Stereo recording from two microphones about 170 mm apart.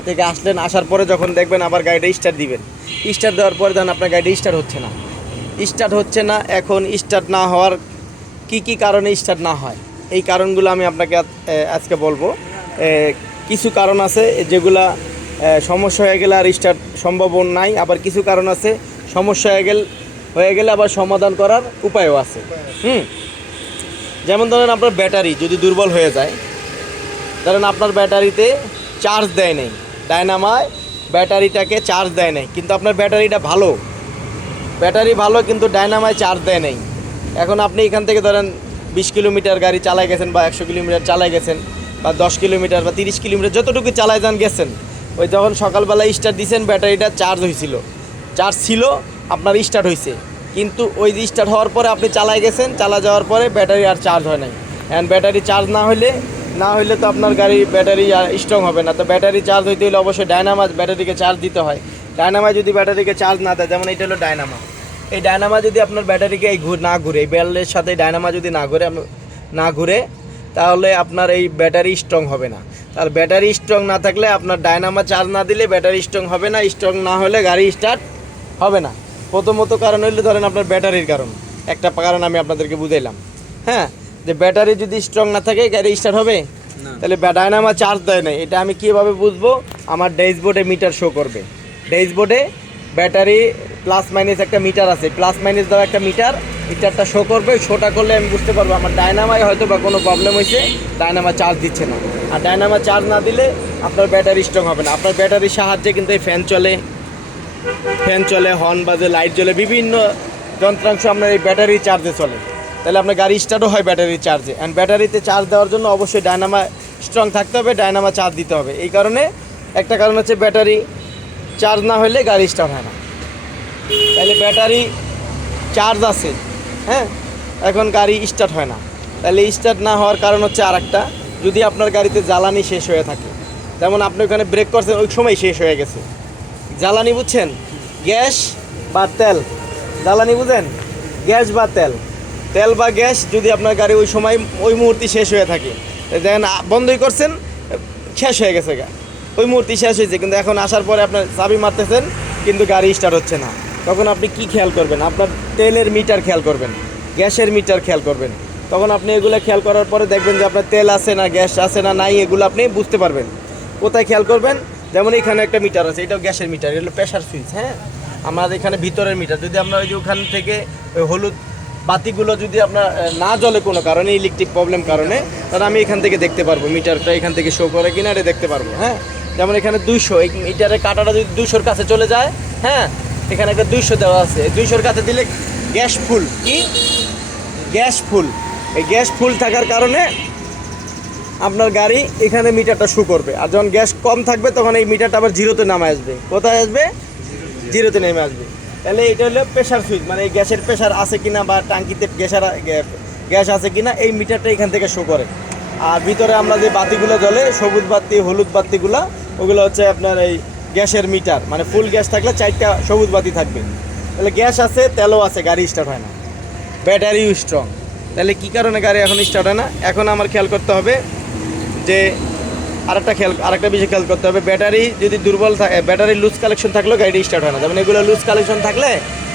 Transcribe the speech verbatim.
থেকে আসলেন, আসার পরে যখন দেখবেন আবার গাড়িটা স্টার্ট দিবেন, স্টার্ট দেওয়ার পরে যখন আপনার গাড়িটা স্টার্ট হচ্ছে না স্টার্ট হচ্ছে না এখন স্টার্ট না হওয়ার কি কি কারণে স্টার্ট না হয় এই কারণগুলো আমি আপনাকে আজকে বলবো। কিছু কারণ আছে যেগুলা সমস্যা হয়ে গেলে আর স্টার্ট সম্ভব নাই, আবার কিছু কারণ আছে সমস্যা হয়ে গেলে হয়ে গেলে আবার সমাধান করার উপায়ও আছে। হুম যেমন ধরেন আপনার ব্যাটারি যদি দুর্বল হয়ে যায়, ধরেন আপনার ব্যাটারিতে চার্জ দেয় নেই, ডায়নামায় ব্যাটারিটাকে চার্জ দেয় নেই, কিন্তু আপনার ব্যাটারিটা ভালো, ব্যাটারি ভালো কিন্তু ডায়নামায় চার্জ দেয় নেই। এখন আপনি এখান থেকে ধরেন বিশ কিলোমিটার গাড়ি চালায় গেছেন বা একশো কিলোমিটার চালায় গেছেন বা দশ কিলোমিটার বা তিরিশ কিলোমিটার যতটুকু চালায় যান গেছেন, ওই যখন সকালবেলা স্টার্ট দিয়েছেন ব্যাটারিটা চার্জ হয়েছিল, চার্জ ছিল আপনার স্টার্ট হয়েছে, কিন্তু ওই যে স্টার্ট হওয়ার পরে আপনি চালায় গেছেন, চালা যাওয়ার পরে ব্যাটারি আর চার্জ হয় নাই। অ্যান্ড ব্যাটারি চার্জ না হলে না হলে তো আপনার গাড়ি ব্যাটারি স্ট্রং হবে না। তো ব্যাটারি চার্জ হইতে হলে অবশ্যই ডায়নামা ব্যাটারিকে চার্জ দিতে হয়। ডায়নামায় যদি ব্যাটারিকে চার্জ না দেয়, যেমন এটা হলো ডায়নামা, এই ডায়নামা যদি আপনার ব্যাটারিকে এই ঘুর না ঘুরে, এই বেলের সাথে ডায়নামা যদি না ঘুরে না ঘুরে তাহলে আপনার এই ব্যাটারি স্ট্রং হবে না। আর ব্যাটারি স্ট্রং না থাকলে আপনার ডায়নামা চার্জ না দিলে ব্যাটারি স্ট্রং হবে না, স্ট্রং না হলে গাড়ি স্টার্ট হবে না। প্রথমত কারণ হইলে ধরেন আপনার ব্যাটারির কারণ, একটা কারণ আমি আপনাদেরকে বুঝাইলাম, হ্যাঁ, যে ব্যাটারি যদি স্ট্রং না থাকে গাড়ি স্টার্ট হবে না, তাহলে ডায়নামা চার্জ দেয় না। এটা আমি কীভাবে বুঝবো? আমার ড্যাশবোর্ডে মিটার শো করবে, ড্যাশবোর্ডে ব্যাটারি প্লাস মাইনাস একটা মিটার আছে, প্লাস মাইনাস দেওয়া একটা মিটার, মিটারটা শো করবে, শোটা করলে আমি বুঝতে পারবো আমার ডায়নামায় হয়তো বা কোনো প্রবলেম হয়েছে, ডায়নামা চার্জ দিচ্ছে না। আর ডায়নামা চার্জ না দিলে আপনার ব্যাটারি স্ট্রং হবে না। আপনার ব্যাটারির সাহায্যে কিন্তু এই ফ্যান চলে, ফ্যান চলে, হর্ন বাজে, লাইট জ্বলে, বিভিন্ন যন্ত্রাংশ আপনার এই ব্যাটারি চার্জে চলে, তাহলে আপনার গাড়ি স্টার্টও হয় ব্যাটারি চার্জে। অ্যান্ড ব্যাটারিতে চার্জ দেওয়ার জন্য অবশ্যই ডায়নামা স্ট্রং থাকতে হবে, ডায়নামা চার্জ দিতে হবে। এই কারণে একটা কারণ হচ্ছে ব্যাটারি চার্জ না হলে গাড়ি স্টার্ট হয় না। তাহলে ব্যাটারি চার্জ আছে, হ্যাঁ, এখন গাড়ি স্টার্ট হয় না, তাহলে স্টার্ট না হওয়ার কারণ হচ্ছে আর একটা, যদি আপনার গাড়িতে জ্বালানি শেষ হয়ে থাকে, যেমন আপনি ওখানে ব্রেক করছেন ওই সময় শেষ হয়ে গেছে জ্বালানি, বুঝছেন, গ্যাস বা তেল, জ্বালানি বুঝেন, গ্যাস বা তেল, তেল বা গ্যাস যদি আপনার গাড়ি ওই সময় ওই মুহূর্তে শেষ হয়ে থাকে, দেখেন বন্ধই করছেন শেষ হয়ে গেছে, গা ওই মুহূর্তে শেষ হয়েছে, কিন্তু এখন আসার পরে আপনার চাবি মারতেছেন কিন্তু গাড়ি স্টার্ট হচ্ছে না, তখন আপনি কি খেয়াল করবেন? আপনার তেলের মিটার খেয়াল করবেন, গ্যাসের মিটার খেয়াল করবেন। তখন আপনি এগুলো খেয়াল করার পরে দেখবেন যে আপনার তেল আছে না, গ্যাস আছে না নাই, এগুলো আপনি বুঝতে পারবেন। কোথায় খেয়াল করবেন? যেমন এখানে একটা মিটার আছে, এটাও গ্যাসের মিটার, এগুলো প্রেশার সুইচ, হ্যাঁ, আমাদের এখানে ভিতরের মিটার। যদি আপনার ওই যে ওখান থেকে ওই হলুদ বাতিগুলো যদি আপনার না জ্বলে কোনো কারণে, ইলেকট্রিক প্রবলেম কারণে, তাহলে আমি এখান থেকে দেখতে পারবো মিটারটা এখান থেকে শো করে কিনা, এটা দেখতে পারবো। হ্যাঁ, যেমন এখানে দুইশো, এই মিটারের কাঁটাটা যদি দুইশোর কাছে চলে যায়, হ্যাঁ, এখানে একটা দুইশো দেওয়া আছে, দুইশোর কাছে দিলে গ্যাস ফুল, কি গ্যাস ফুল, এই গ্যাস ফুল থাকার কারণে আপনার গাড়ি এখানে মিটারটা শো করবে। আর যখন গ্যাস কম থাকবে তখন এই মিটারটা আবার জিরোতে নামে আসবে। কোথায় আসবে? জিরোতে নেমে আসবে। তাহলে এটা হলো প্রেশার সুইচ, মানে এই গ্যাসের প্রেশার আছে কিনা বা ট্যাঙ্কিতে গ্যাসের গ্যাস আছে কিনা এই মিটারটা এখান থেকে শো করে। আর ভিতরে আমরা যে বাতিগুলো জ্বলে, সবুজ বাতি, হলুদ বাতিগুলো, ওগুলো হচ্ছে আপনার এই গ্যাসের মিটার, মানে ফুল গ্যাস থাকলে চারটা সবুজ বাতি থাকবে। তাহলে গ্যাস আছে, তেলও আছে, গাড়ি স্টার্ট হয় না, ব্যাটারিও স্ট্রং। তাহলে কী কারণে গাড়ি এখন স্টার্ট হয় না? এখন আমার খেয়াল করতে হবে যে আরেকটা খেয়াল আরেকটা বিষয় খেয়াল করতে হবে, ব্যাটারি যদি দুর্বল থাকে, ব্যাটারি লুজ কালেকশন থাকলেও গাড়ি স্টার্ট হয় না। যেমন এগুলো লুজ কালেকশন থাকলে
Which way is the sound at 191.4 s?
15° left (ahead or behind).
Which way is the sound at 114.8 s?
10° left (ahead or behind).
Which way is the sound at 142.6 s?
Centre (ahead or behind).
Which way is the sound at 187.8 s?
Centre (ahead or behind).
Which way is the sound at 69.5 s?
10° left (ahead or behind).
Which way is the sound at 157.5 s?
10° left (ahead or behind).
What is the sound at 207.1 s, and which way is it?
Speech, 20° left (ahead or behind).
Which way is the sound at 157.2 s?
25° left (ahead or behind).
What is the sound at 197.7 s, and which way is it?
Speech, 20° left (ahead or behind).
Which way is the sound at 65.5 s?
10° left (ahead or behind).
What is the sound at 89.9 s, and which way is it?
Speech, 15° left (ahead or behind).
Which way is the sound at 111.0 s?
15° left (ahead or behind).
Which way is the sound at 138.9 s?
15° left (ahead or behind).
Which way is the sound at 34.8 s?
5° right (ahead or behind).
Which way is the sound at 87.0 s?
5° left (ahead or behind).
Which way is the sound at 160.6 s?
10° left (ahead or behind).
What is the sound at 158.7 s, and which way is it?
Speech, 25° left (ahead or behind).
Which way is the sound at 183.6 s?
5° left (ahead or behind).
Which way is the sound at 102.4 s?
30° left (ahead or behind).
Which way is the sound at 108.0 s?
35° left (ahead or behind).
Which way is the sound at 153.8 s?
25° left (ahead or behind).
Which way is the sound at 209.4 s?
30° left (ahead or behind).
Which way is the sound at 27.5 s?
5° left (ahead or behind).